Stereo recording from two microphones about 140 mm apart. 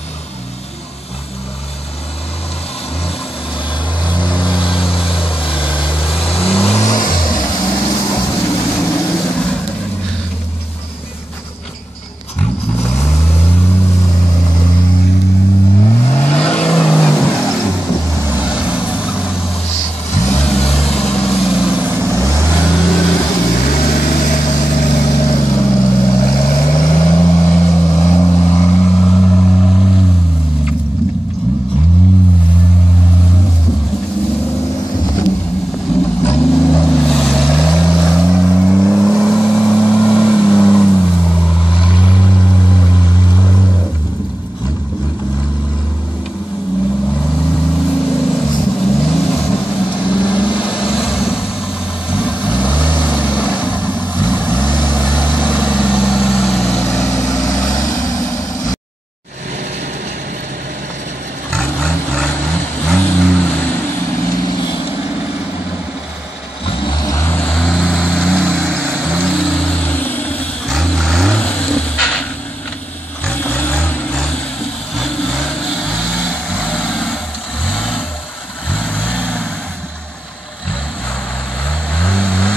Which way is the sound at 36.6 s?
15° left (ahead or behind).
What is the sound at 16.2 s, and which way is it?
Vehicle, 10° left (ahead or behind).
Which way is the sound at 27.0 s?
30° left (ahead or behind).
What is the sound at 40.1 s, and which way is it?
Vehicle, 5° right (ahead or behind).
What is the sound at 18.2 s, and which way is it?
Vehicle, 10° right (ahead or behind).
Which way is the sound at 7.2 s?
30° left (ahead or behind).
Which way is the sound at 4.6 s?
35° left (ahead or behind).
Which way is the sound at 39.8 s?
10° left (ahead or behind).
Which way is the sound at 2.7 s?
45° left (ahead or behind).